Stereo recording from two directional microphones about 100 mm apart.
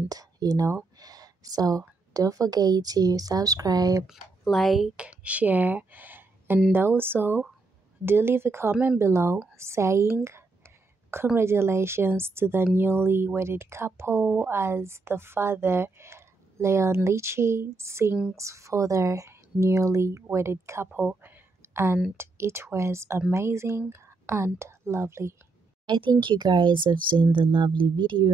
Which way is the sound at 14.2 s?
25° right (ahead or behind).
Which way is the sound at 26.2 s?
50° right (ahead or behind).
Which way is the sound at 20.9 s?
15° right (ahead or behind).